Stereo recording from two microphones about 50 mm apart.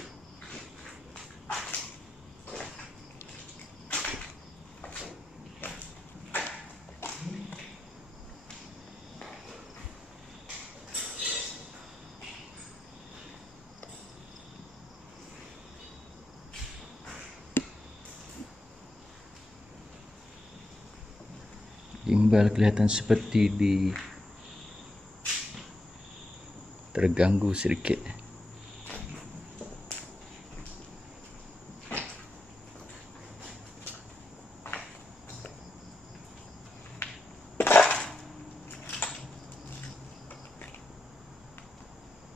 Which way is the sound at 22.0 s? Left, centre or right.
Centre.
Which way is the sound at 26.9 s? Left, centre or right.
Centre.